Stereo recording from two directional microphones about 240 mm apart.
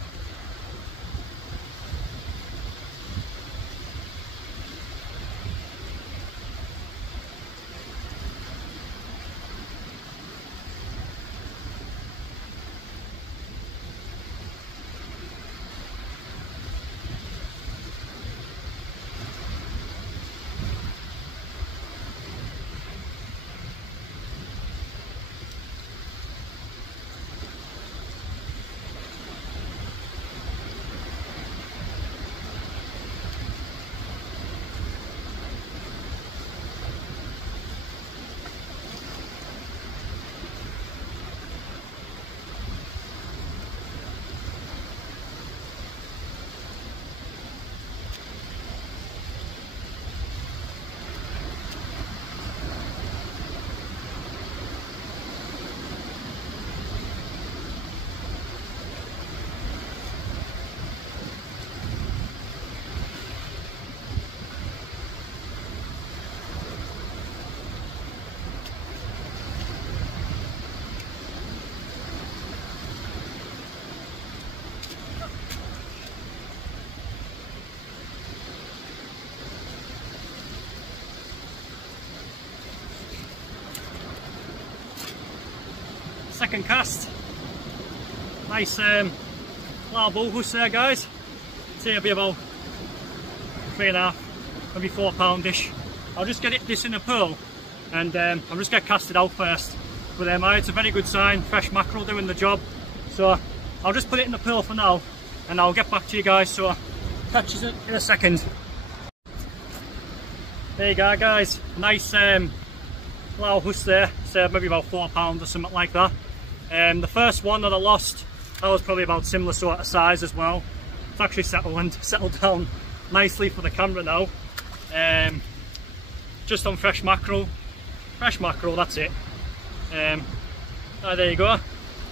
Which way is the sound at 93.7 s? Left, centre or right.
Centre.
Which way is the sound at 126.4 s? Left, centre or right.
Centre.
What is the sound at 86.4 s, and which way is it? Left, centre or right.
Speech, centre.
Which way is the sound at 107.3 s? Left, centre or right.
Right.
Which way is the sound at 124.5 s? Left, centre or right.
Centre.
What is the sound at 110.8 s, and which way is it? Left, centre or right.
Speech, centre.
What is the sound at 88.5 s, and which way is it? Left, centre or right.
Speech, centre.